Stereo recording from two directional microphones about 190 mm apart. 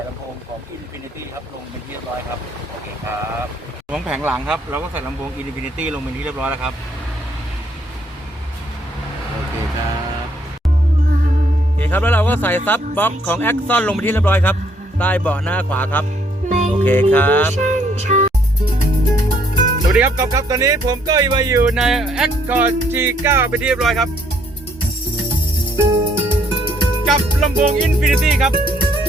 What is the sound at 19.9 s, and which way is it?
Speech, 15° right (ahead or behind).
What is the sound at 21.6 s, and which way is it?
Speech, 5° right (ahead or behind).